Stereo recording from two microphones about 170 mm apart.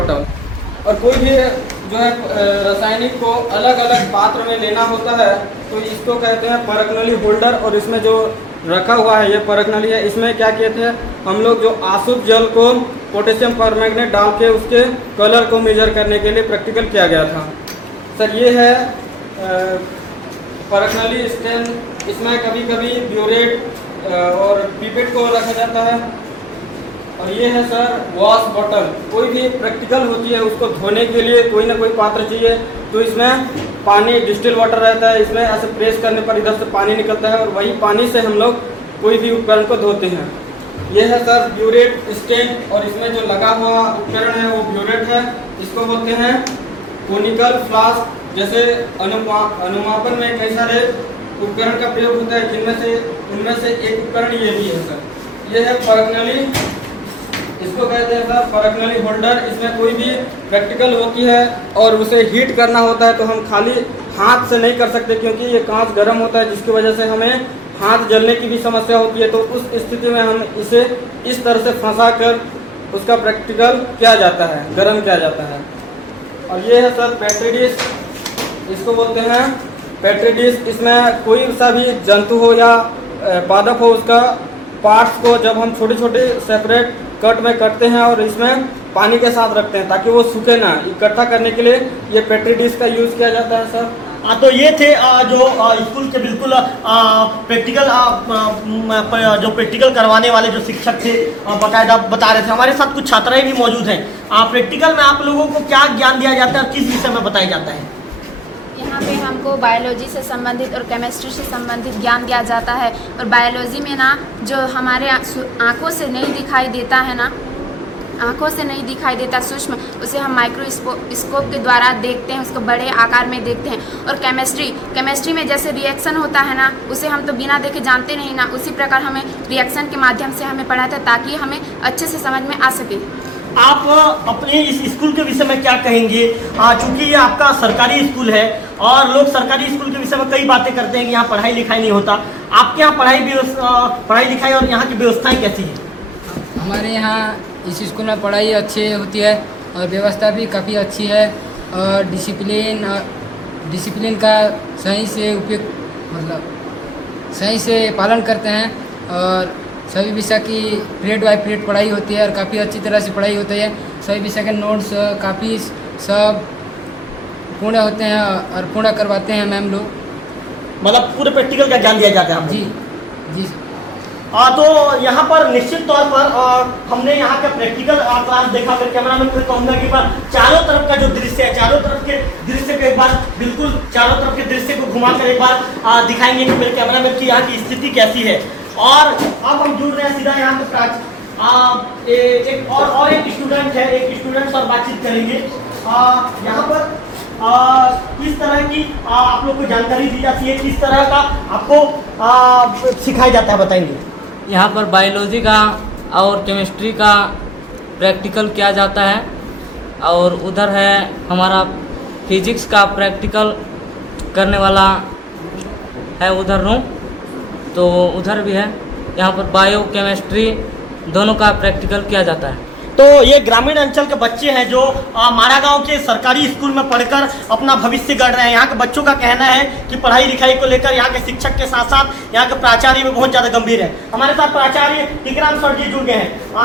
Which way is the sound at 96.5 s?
Centre (ahead or behind).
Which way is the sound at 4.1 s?
25° left (ahead or behind).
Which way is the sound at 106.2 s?
5° right (ahead or behind).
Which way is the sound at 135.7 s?
15° right (ahead or behind).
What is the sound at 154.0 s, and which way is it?
Speech, 5° left (ahead or behind).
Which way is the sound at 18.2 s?
10° left (ahead or behind).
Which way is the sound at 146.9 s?
Centre (ahead or behind).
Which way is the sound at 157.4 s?
5° left (ahead or behind).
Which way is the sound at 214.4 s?
5° left (ahead or behind).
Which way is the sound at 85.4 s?
10° left (ahead or behind).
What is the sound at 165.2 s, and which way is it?
Speech, centre (ahead or behind).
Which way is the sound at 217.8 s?
Centre (ahead or behind).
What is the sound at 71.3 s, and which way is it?
A man's voice, 15° left (ahead or behind).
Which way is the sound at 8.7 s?
10° left (ahead or behind).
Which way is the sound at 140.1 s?
10° right (ahead or behind).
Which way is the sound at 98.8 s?
Centre (ahead or behind).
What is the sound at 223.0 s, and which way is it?
A woman's voice, 35° left (ahead or behind).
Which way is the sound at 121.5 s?
5° left (ahead or behind).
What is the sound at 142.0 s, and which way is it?
A man's voice, 10° right (ahead or behind).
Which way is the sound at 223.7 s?
Centre (ahead or behind).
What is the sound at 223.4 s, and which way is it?
Speech, 15° left (ahead or behind).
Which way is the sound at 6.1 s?
20° left (ahead or behind).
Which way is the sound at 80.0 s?
15° left (ahead or behind).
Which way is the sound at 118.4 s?
5° left (ahead or behind).